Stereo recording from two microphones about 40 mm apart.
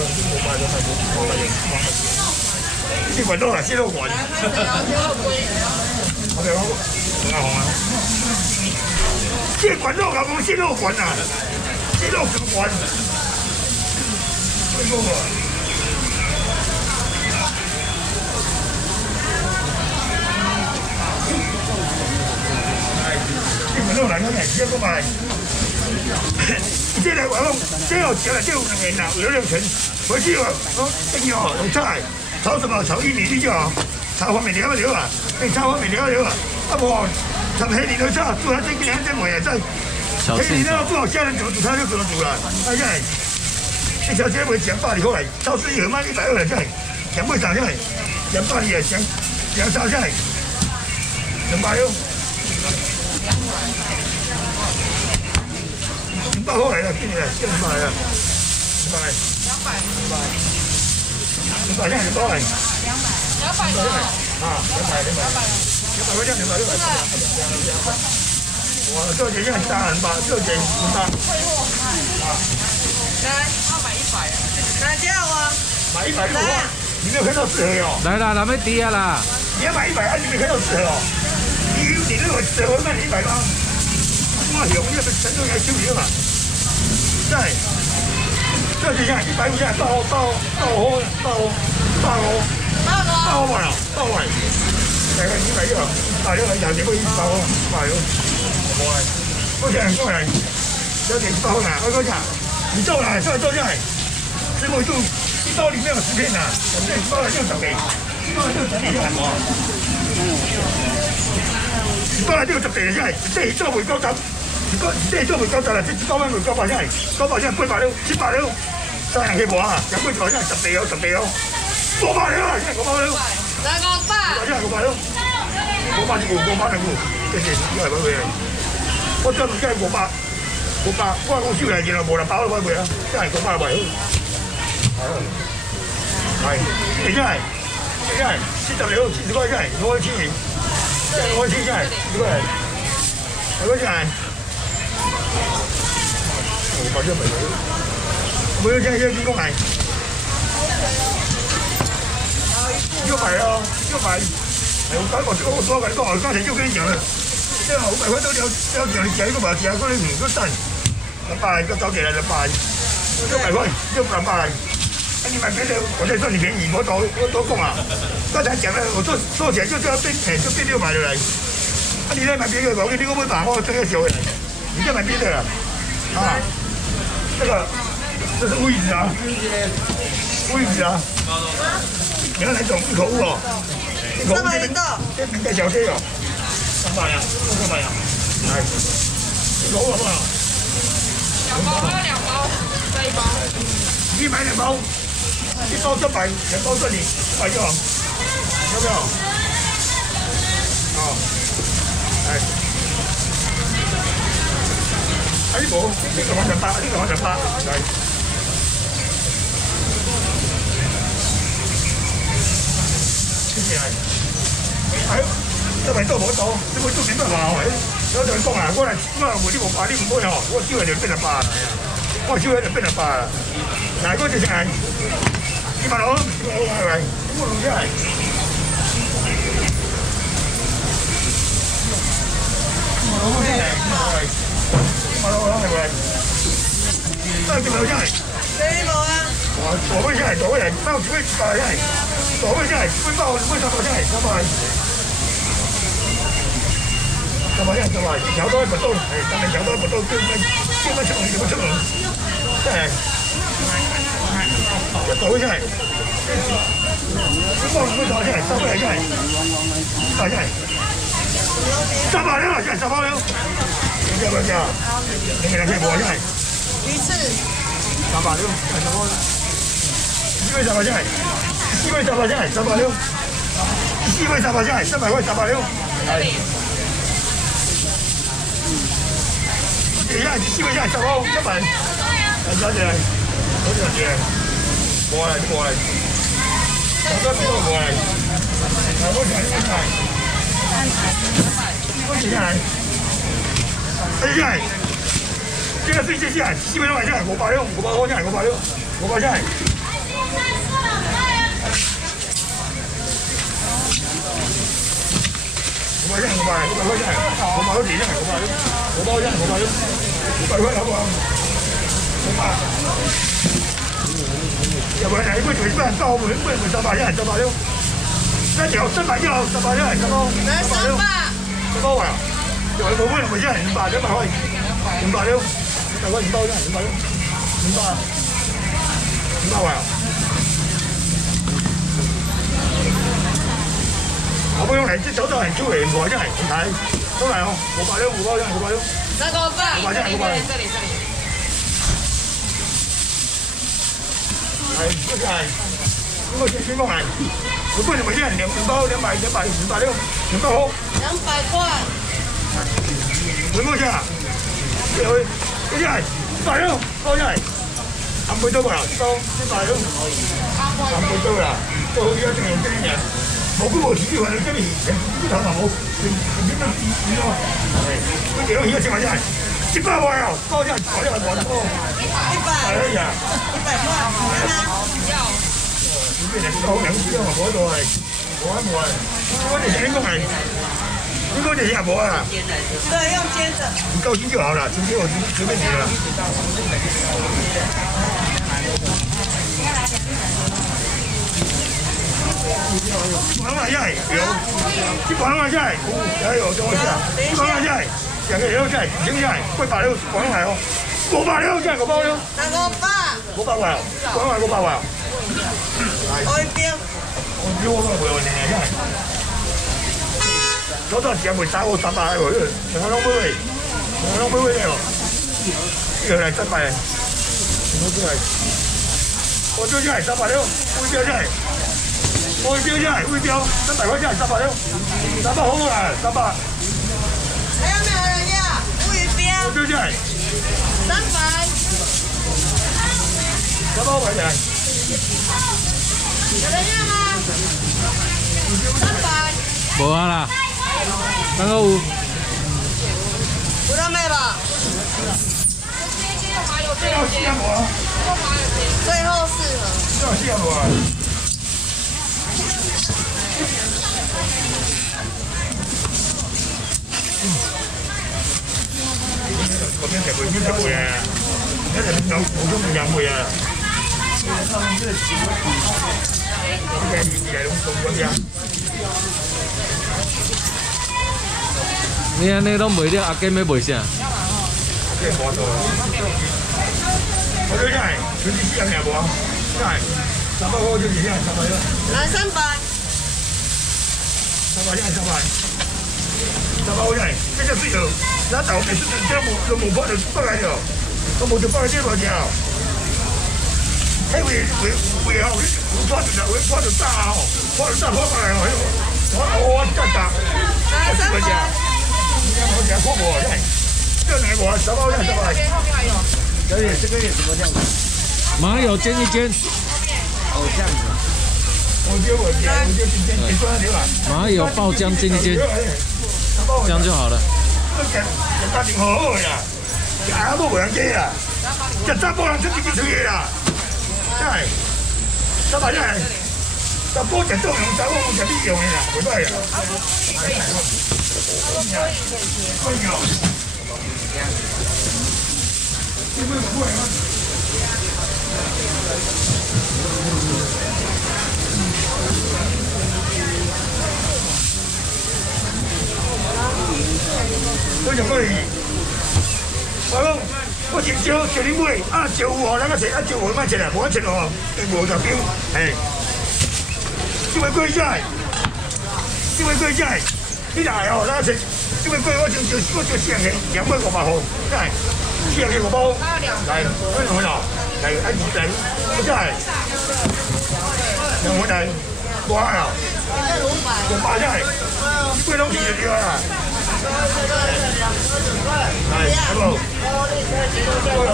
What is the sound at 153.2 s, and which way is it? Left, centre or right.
Speech, right.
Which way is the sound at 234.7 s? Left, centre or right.
Right.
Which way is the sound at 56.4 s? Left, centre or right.
Centre.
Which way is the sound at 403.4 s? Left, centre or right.
Centre.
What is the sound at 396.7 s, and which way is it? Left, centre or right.
Speech, centre.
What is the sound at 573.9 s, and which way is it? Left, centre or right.
Speech, right.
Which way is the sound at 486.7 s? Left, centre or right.
Right.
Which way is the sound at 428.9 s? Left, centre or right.
Centre.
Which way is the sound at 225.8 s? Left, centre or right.
Right.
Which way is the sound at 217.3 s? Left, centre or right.
Centre.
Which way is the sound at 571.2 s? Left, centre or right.
Right.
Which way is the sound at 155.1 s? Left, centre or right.
Right.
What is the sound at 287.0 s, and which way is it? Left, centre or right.
Speech, centre.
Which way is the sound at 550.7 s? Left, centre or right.
Right.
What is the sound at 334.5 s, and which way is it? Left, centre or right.
Speech, right.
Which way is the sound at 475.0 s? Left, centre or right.
Right.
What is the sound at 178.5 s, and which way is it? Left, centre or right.
Speech, right.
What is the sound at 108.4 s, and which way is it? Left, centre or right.
Speech, right.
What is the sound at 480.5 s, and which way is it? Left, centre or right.
Speech, right.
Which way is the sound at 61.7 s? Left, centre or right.
Right.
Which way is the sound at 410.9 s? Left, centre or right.
Right.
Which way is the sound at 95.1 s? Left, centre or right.
Centre.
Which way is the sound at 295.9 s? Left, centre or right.
Centre.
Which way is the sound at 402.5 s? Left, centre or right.
Centre.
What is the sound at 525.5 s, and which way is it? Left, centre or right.
Speech, right.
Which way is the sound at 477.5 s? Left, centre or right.
Right.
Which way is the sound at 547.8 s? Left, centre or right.
Right.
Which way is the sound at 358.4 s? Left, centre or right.
Centre.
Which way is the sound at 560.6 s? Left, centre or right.
Right.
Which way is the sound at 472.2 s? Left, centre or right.
Centre.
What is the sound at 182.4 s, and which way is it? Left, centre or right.
Speech, centre.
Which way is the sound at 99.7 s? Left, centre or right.
Right.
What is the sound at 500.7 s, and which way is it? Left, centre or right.
Speech, centre.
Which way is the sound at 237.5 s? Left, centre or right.
Right.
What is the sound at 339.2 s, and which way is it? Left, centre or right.
Speech, centre.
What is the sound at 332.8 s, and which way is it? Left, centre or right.
Vehicle, right.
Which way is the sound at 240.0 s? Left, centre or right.
Right.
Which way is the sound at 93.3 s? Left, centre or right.
Centre.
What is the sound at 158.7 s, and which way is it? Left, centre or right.
Speech, right.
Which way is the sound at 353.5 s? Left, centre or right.
Centre.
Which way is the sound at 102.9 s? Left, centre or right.
Right.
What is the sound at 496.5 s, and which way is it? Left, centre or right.
Speech, centre.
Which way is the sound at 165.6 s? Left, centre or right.
Centre.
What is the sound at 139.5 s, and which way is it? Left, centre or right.
Speech, right.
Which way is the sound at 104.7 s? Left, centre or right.
Right.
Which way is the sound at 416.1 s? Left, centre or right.
Centre.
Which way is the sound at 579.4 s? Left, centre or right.
Right.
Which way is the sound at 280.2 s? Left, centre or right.
Right.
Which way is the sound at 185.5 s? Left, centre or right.
Centre.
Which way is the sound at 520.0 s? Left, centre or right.
Centre.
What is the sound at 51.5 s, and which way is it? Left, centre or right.
Speech, right.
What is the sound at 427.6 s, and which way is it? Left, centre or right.
Vehicle, centre.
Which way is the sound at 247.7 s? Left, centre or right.
Right.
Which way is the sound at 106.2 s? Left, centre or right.
Right.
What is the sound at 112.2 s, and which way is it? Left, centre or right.
Speech, right.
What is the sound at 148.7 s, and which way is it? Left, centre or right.
Speech, right.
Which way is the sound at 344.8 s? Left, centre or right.
Right.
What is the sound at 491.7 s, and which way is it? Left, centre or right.
Speech, right.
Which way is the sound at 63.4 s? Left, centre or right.
Right.